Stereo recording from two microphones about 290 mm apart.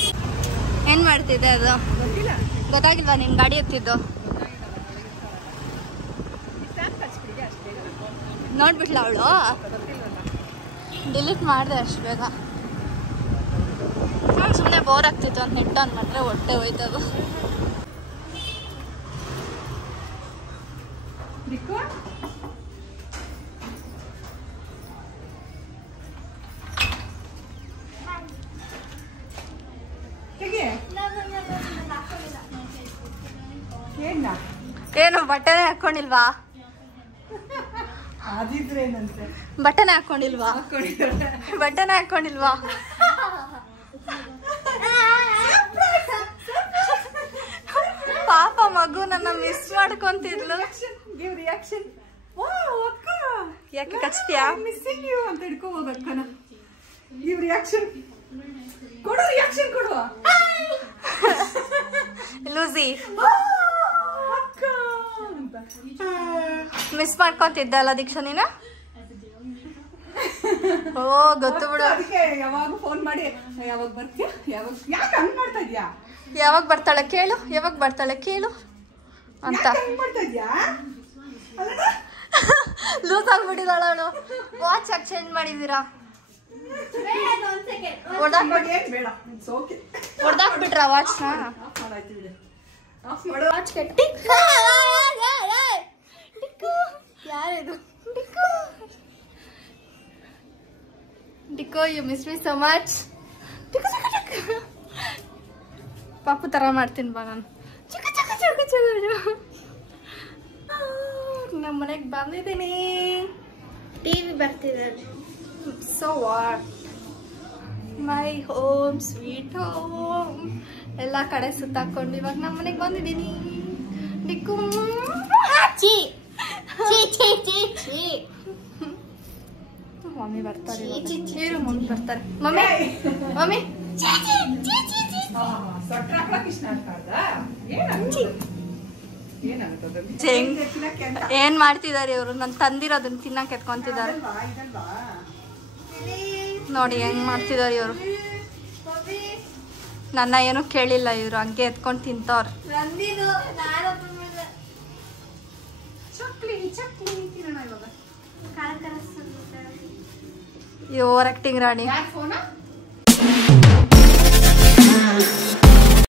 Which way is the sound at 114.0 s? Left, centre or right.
Right.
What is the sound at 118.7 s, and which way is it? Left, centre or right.
Female singing, centre.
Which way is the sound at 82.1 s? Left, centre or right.
Centre.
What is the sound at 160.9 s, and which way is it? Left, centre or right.
A woman's voice, centre.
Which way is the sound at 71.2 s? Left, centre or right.
Centre.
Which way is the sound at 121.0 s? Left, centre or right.
Centre.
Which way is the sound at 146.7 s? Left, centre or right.
Centre.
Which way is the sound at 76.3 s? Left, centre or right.
Centre.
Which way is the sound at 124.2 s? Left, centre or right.
Centre.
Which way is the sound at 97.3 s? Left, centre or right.
Centre.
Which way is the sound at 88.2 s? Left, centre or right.
Centre.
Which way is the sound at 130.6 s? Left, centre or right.
Centre.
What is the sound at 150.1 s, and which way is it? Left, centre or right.
A woman's voice, centre.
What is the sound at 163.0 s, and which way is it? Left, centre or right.
Music, centre.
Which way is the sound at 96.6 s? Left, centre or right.
Centre.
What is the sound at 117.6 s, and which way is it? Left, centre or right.
Music, centre.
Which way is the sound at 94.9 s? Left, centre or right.
Centre.